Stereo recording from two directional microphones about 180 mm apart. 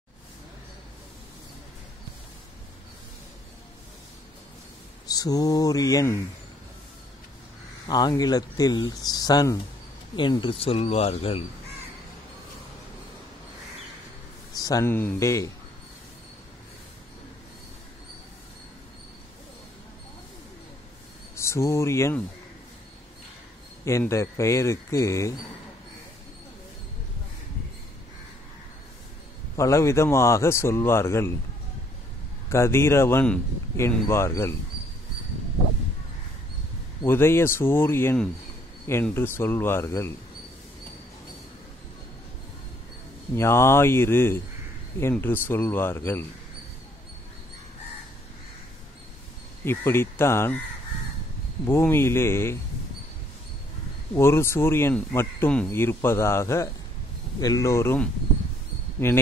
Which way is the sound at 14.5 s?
20° left (ahead or behind).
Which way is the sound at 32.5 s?
15° left (ahead or behind).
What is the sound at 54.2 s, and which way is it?
Speech, 15° left (ahead or behind).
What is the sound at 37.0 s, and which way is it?
A man's voice, 15° left (ahead or behind).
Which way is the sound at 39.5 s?
15° left (ahead or behind).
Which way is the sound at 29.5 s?
15° left (ahead or behind).